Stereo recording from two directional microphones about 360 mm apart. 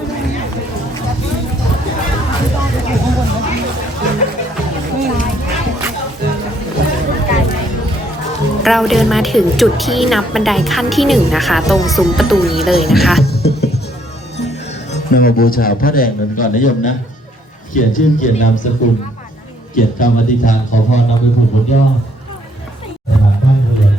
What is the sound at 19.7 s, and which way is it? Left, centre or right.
A man's voice, left.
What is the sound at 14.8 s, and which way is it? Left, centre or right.
A man's voice, left.